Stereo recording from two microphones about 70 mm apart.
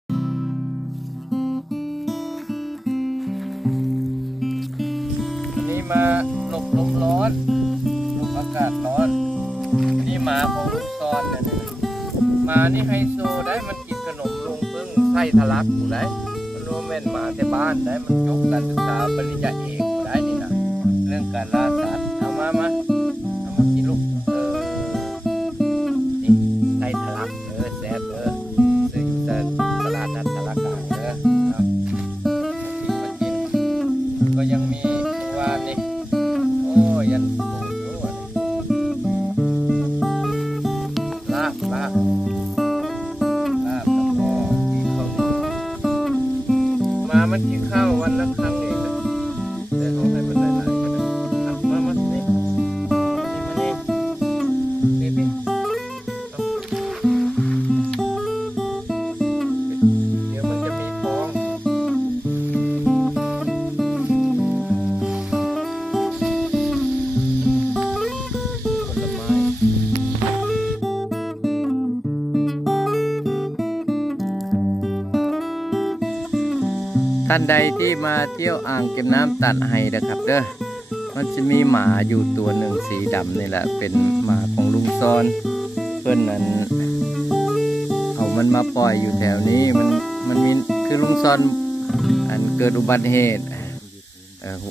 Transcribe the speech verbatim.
อันนี้มาหลบลมร้อนหลบอากาศร้อนนี่หมาของลุงซอนเนี่ยหมานี่ไฮโซได้มันกินขนมลุงเพิ่งไส้ทะลักอยู่ได้มันรู้แม่นหมาแต่บ้านได้มันยกการศึกษาปริญญาเอกได้นี่นะเรื่องการล่าสัตว์เอามามาเอามากินลูกเออนี่ไส้ทะลักเออแซ่บเออซื้ออยู่ตลาดนัดตลาดกลางเออเอามากินมากินก็ยังมีวานนี่โอ้ยันปูอยู่ลาบลาบลาบแล้วก็กินข้าวมามันกินข้าววันละครั้งเองนะแต่เขาให้มันหลายๆกันนะมามานี่มานี่นี่นี่เดี๋ยวมันจะมีท้องผลไม้ท่านใดที่มาเที่ยวอ่างเก็บน้ำตัดไฮนะครับเด้อมันจะมีหมาอยู่ตัวหนึ่งสีดำนี่แหละเป็นหมาของลุงซอนเพื่อนนั้นเอามันมาปล่อยอยู่แถวนี้มันมันมีคือลุงซอนอันเกิดอุบัติเหตุ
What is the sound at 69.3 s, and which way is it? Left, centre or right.
Music, centre.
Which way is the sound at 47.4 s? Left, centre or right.
Centre.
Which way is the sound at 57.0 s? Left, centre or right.
Centre.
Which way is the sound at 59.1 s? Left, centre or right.
Centre.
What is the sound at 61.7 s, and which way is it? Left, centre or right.
Music, centre.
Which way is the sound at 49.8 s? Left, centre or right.
Centre.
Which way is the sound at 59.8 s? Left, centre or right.
Right.